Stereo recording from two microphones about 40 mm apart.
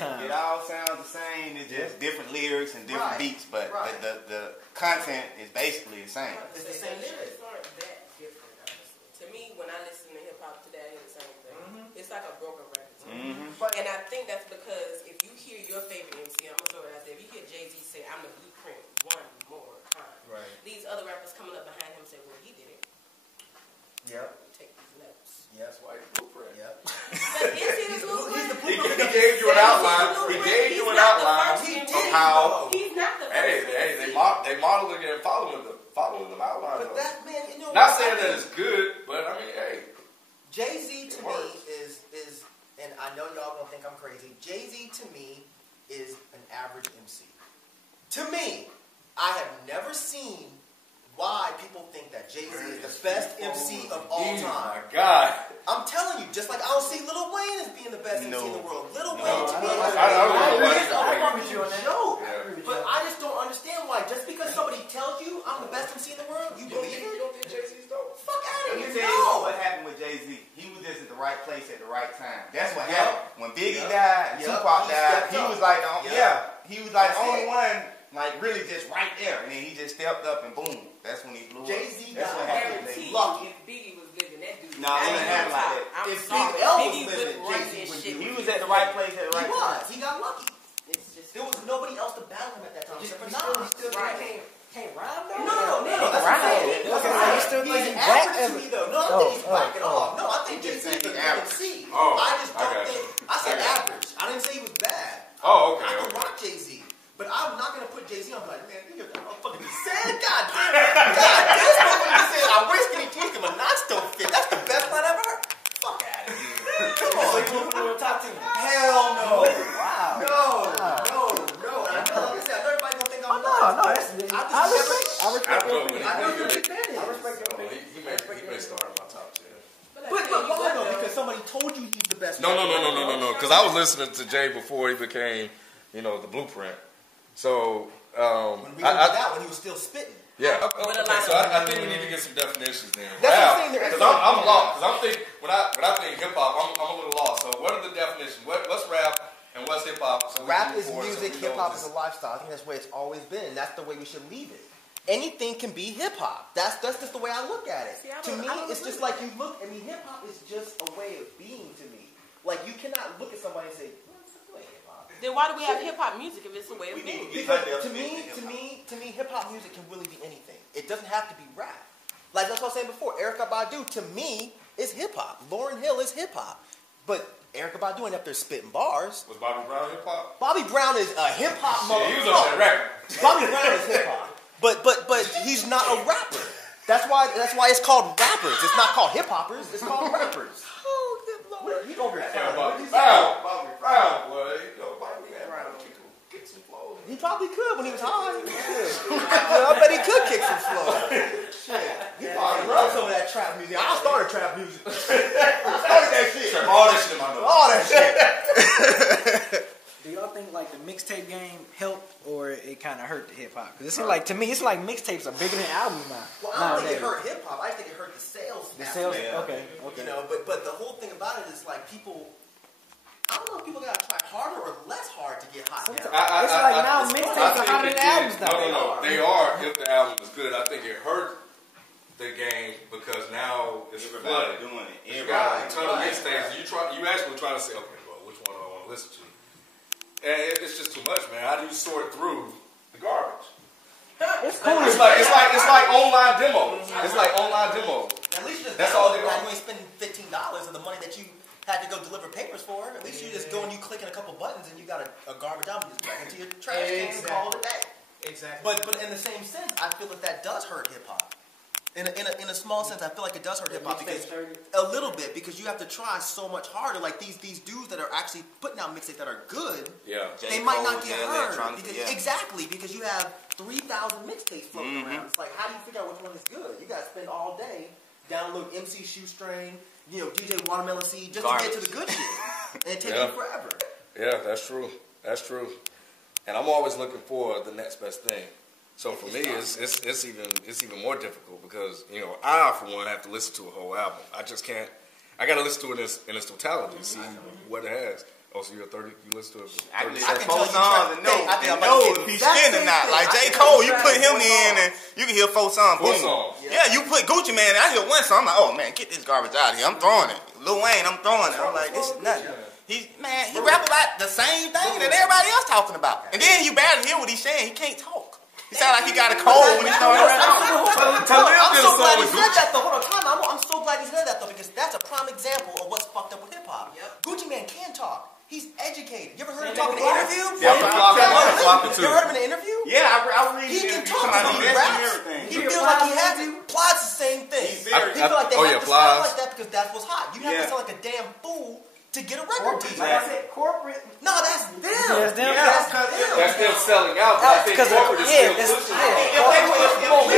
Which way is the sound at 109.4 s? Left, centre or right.
Centre.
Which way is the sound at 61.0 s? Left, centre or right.
Right.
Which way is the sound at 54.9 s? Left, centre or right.
Right.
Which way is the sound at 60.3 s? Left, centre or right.
Right.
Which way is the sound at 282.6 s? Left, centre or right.
Centre.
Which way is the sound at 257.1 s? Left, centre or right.
Centre.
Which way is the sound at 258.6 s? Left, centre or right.
Right.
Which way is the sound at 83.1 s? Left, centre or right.
Left.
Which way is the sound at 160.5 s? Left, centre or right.
Centre.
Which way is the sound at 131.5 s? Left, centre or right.
Left.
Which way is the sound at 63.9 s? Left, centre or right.
Right.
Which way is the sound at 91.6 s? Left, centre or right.
Centre.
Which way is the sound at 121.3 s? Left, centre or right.
Right.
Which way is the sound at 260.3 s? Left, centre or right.
Centre.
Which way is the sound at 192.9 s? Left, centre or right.
Left.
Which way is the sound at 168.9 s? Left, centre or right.
Centre.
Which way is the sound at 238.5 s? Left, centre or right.
Centre.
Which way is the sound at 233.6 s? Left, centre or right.
Centre.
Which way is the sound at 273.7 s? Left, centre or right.
Right.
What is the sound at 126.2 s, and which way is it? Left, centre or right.
Slap, centre.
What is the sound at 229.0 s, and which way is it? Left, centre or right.
Speech, left.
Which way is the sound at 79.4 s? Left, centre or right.
Centre.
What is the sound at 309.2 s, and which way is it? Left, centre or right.
Speech, centre.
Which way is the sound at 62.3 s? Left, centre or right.
Centre.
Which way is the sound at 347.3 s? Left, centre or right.
Centre.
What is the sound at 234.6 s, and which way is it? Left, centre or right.
A man's voice, centre.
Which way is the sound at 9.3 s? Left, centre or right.
Centre.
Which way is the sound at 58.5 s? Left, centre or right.
Centre.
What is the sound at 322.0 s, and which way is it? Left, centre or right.
Speech, centre.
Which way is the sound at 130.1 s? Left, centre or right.
Left.